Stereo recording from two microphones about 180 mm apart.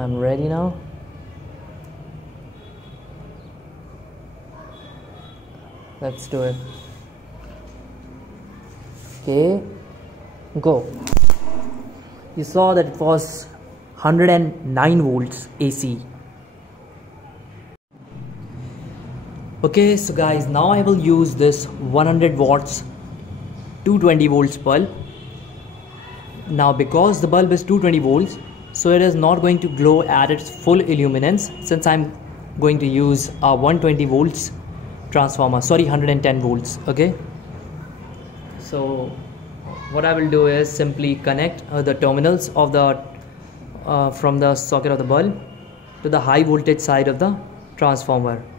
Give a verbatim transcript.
I'm ready now. Let's do it. Okay, go. You saw that it was one hundred nine volts A C. Okay, so guys, now I will use this one hundred watts two hundred twenty volts bulb. Now because the bulb is two hundred twenty volts, so it is not going to glow at its full illuminance, since I'm going to use a one hundred twenty volts transformer, sorry, one hundred ten volts. Okay, so what I will do is simply connect uh, the terminals of the uh, from the socket of the bulb to the high voltage side of the transformer.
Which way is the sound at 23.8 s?
45° left (ahead or behind).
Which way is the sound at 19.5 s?
55° left (ahead or behind).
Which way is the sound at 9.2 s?
20° right (ahead or behind).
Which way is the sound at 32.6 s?
40° left (ahead or behind).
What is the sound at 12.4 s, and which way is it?
A man's voice, 15° right (ahead or behind).